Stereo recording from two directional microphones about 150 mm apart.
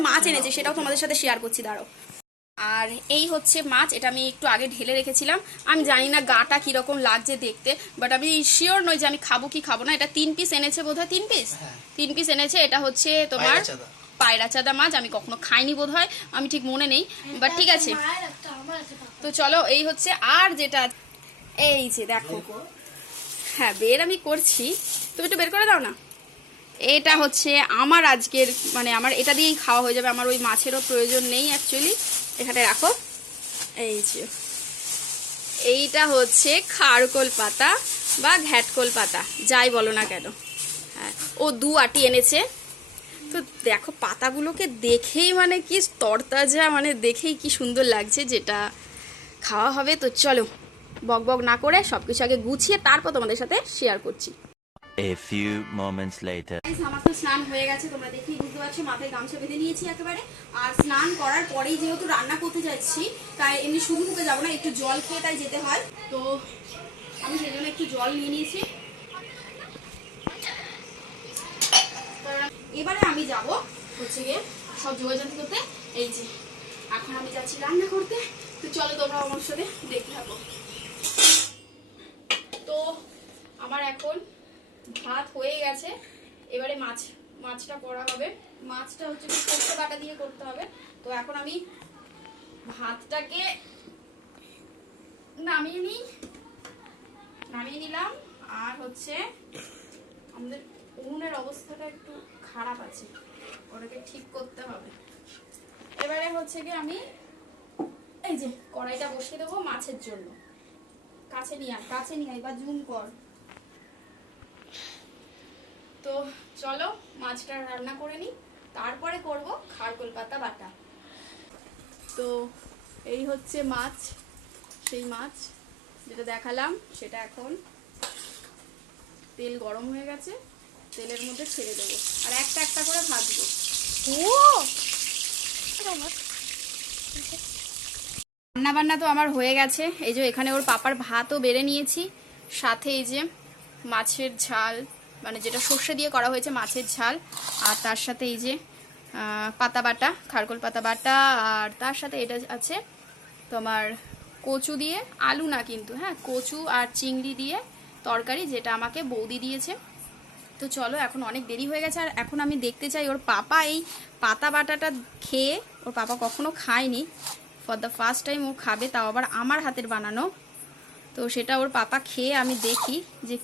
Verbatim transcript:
মাছ এনেছে সেটাও তোমাদের সাথে শেয়ার করছি, দাঁড়াও। আর এই হচ্ছে মাছ, এটা আমি একটু আগে ঢেলে রেখেছিলাম। আমি জানি না গাটা কিরকম লাগছে দেখতে, বাট আমি শিওর নই যে আমি খাবো কি খাবো না। এটা তিন পিস এনেছে বোধহয়, তিন পিস তিন পিস এনেছে। এটা হচ্ছে তোমার পায়রা চাঁদা মাছ, আমি কখনো খাইনি বোধহয়, আমি ঠিক মনে নেই, বাট ঠিক আছে। তো চলো এই হচ্ছে। আর যেটা এই যে দেখো, হ্যাঁ বের আমি করছি, তুমি একটু বের করে দাও না। এটা হচ্ছে আমার আজকের, মানে আমার এটা দিয়েই খাওয়া হয়ে যাবে, আমার ওই মাছেরও প্রয়োজন নেই অ্যাকচুয়ালি। এখানে রাখো। এই যে এইটা হচ্ছে খারকোল পাতা বা ঘ্যাটকোল পাতা, যাই বলো না কেন। হ্যাঁ, ও দু আটি এনেছে। তো দেখো পাতাগুলোকে দেখেই মানে কি তরতাজা, মানে দেখেই কি সুন্দর লাগছে, যেটা খাওয়া হবে। তো চলো বক বক না করে সবকিছু আগে গুছিয়ে তারপর তোমাদের সাথে শেয়ার করছি। A few moments later. আমার তো স্নান হয়ে গেছে, তোমরা দেখেই বুঝতে পারছো, মাথায় গামছা বেঁধে নিয়েছি একেবারে। আর স্নান করার পরেই যেহেতু রান্না করতে যাচ্ছি, তাই এমনি শুধু মুখে যাবো না, একটু জল খেয়ে তাই যেতে হয়। তো আমি সেই জন্য একটু জল নিয়ে নিয়েছি। এবারে আমি যাব হচ্ছে গিয়ে সব যোগাযোগ করতে। এই যে এখন আমি যাচ্ছি রান্না করতে। তো চলো তোমরা আমার সাথে দেখতে থাকো। তো আমার এখন ভাত হয়ে গেছে, এবারে মাছ মাছটা করা হবে। মাছটা হচ্ছে সরষে বাটা দিয়ে করতে হবে। তো এখন আমি ভাতটাকে নামিয়ে নিই, নামিয়ে নিলাম। আর হচ্ছে আমাদের উনুনের অবস্থাটা একটু খারাপ আছে, ওটাকে ঠিক করতে হবে। এবারে হচ্ছে কি আমি এই যে কড়াইটা বসিয়ে দেবো মাছের জন্য। কাছে নিয়ে আয়, কাছে নিয়ে আয় বা জুম কর। তো চলো মাছটা রান্না করে নিই, তারপরে করব খারকোল পাতা বাটা। তো এই হচ্ছে মাছ, সেই মাছ যেটা দেখালাম, সেটা এখন তেল গরম হয়ে গেছে, তেলের মধ্যে ছেড়ে দেবো আর একটা একটা করে ভাজবো। রান্না বান্না তো আমার হয়ে গেছে। এই যে এখানে ওর পাপার ভাতও বেড়ে নিয়েছি, সাথে এই যে মাছের ঝাল, মানে যেটা সর্ষে দিয়ে করা হয়েছে মাছের ঝাল, আর তার সাথে এই যে পাতা বাটা, খারকোল পাতা বাটা, আর তার সাথে এটা আছে তোমার কচু দিয়ে, আলু না কিন্তু, হ্যাঁ কচু আর চিংড়ি দিয়ে তরকারি, যেটা আমাকে বৌদি দিয়েছে। তো চলো এখন অনেক দেরি হয়ে গেছে, আর এখন আমি দেখতে চাই ওর পাপা এই পাতা বাটাটা খেয়ে, ওর পাপা কখনো খায়নি, ফর দ্য ফার্স্ট টাইম ও খাবে, তাও আবার আমার হাতের বানানো। তো সেটা ওর পাপা খেয়ে আমি দেখি যে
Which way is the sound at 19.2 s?
15° left (ahead or behind).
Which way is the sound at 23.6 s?
10° left (ahead or behind).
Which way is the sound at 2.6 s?
10° left (ahead or behind).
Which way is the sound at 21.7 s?
15° left (ahead or behind).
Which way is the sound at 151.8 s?
10° left (ahead or behind).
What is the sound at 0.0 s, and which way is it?
A woman's voice, 5° right (ahead or behind).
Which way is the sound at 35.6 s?
Centre (ahead or behind).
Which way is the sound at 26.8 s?
Centre (ahead or behind).